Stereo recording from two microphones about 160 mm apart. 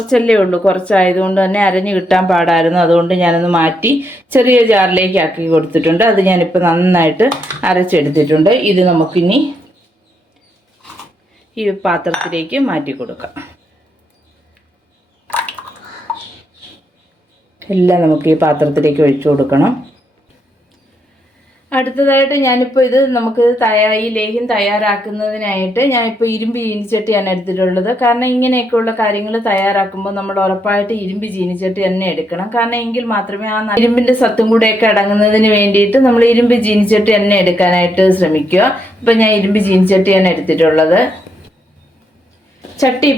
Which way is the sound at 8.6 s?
40° right (ahead or behind).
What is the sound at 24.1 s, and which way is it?
A woman's voice, 5° left (ahead or behind).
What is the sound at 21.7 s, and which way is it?
A woman's voice, 10° left (ahead or behind).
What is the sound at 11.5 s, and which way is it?
A woman's voice, centre (ahead or behind).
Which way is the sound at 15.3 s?
10° left (ahead or behind).